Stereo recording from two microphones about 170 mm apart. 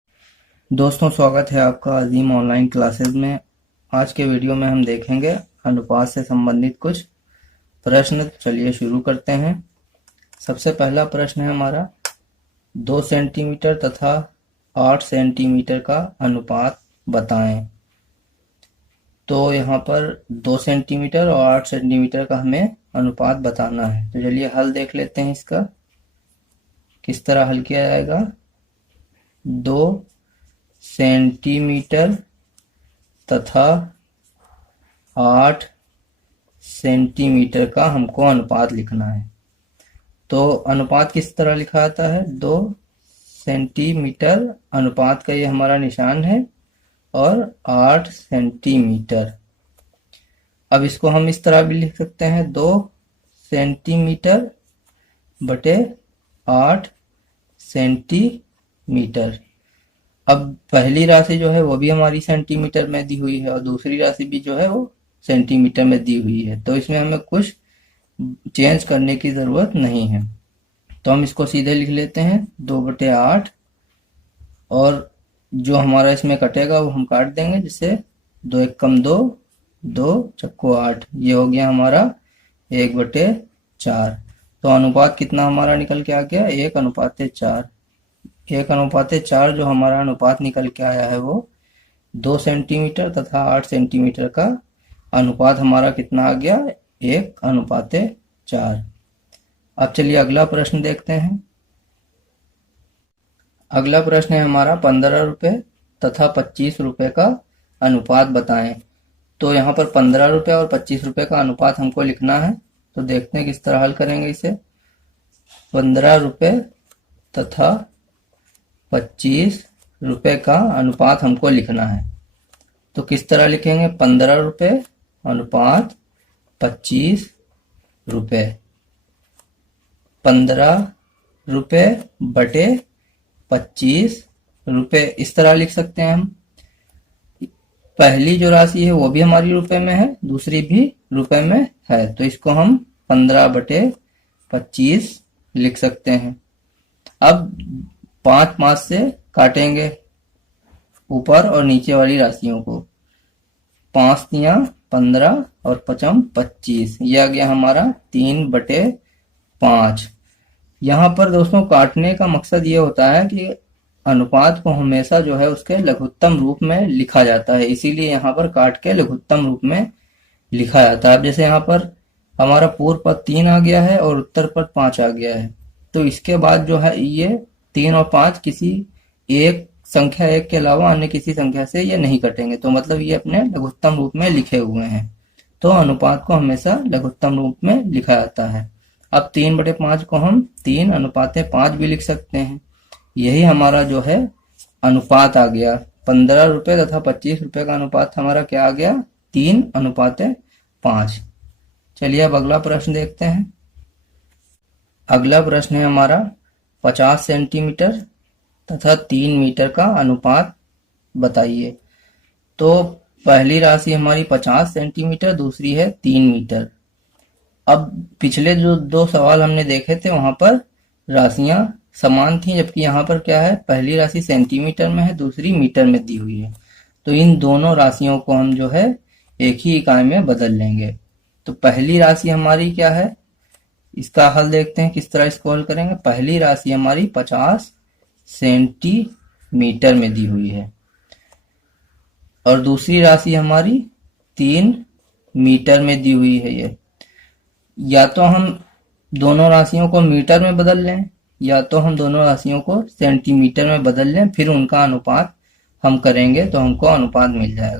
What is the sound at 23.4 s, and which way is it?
Speech, 50° right (ahead or behind).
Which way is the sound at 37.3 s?
30° right (ahead or behind).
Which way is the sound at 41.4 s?
50° right (ahead or behind).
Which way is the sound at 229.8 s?
50° right (ahead or behind).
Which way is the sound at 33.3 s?
50° right (ahead or behind).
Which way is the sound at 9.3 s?
40° right (ahead or behind).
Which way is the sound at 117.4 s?
50° right (ahead or behind).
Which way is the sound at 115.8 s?
50° right (ahead or behind).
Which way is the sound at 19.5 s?
50° right (ahead or behind).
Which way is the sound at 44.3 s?
50° right (ahead or behind).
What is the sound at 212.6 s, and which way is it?
Speech, 50° right (ahead or behind).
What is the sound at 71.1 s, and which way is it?
Speech, 55° right (ahead or behind).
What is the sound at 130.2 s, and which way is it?
Speech, 55° right (ahead or behind).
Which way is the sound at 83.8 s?
50° right (ahead or behind).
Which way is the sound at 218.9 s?
50° right (ahead or behind).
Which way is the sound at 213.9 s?
50° right (ahead or behind).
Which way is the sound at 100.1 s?
30° right (ahead or behind).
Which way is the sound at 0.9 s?
45° right (ahead or behind).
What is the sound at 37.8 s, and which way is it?
Speech, 50° right (ahead or behind).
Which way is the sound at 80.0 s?
50° right (ahead or behind).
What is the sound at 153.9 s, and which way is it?
Speech, 50° right (ahead or behind).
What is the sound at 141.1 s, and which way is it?
Speech, 55° right (ahead or behind).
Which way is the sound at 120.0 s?
50° right (ahead or behind).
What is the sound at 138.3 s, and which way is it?
Speech, 50° right (ahead or behind).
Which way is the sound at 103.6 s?
50° right (ahead or behind).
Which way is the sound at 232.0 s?
55° right (ahead or behind).